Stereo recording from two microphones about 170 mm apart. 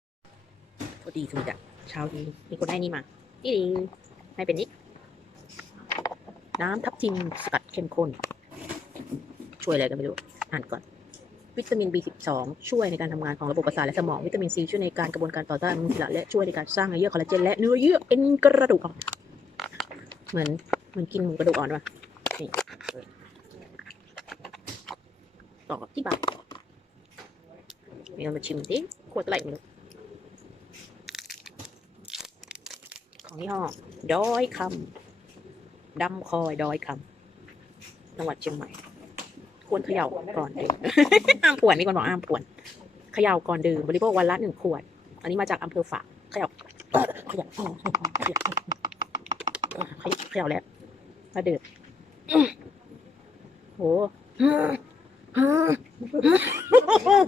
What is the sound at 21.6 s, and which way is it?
Speech, 5° right (ahead or behind).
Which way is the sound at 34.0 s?
Centre (ahead or behind).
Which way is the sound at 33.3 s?
15° right (ahead or behind).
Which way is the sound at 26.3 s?
30° left (ahead or behind).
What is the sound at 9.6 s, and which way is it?
Speech, 10° right (ahead or behind).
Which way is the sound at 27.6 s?
5° right (ahead or behind).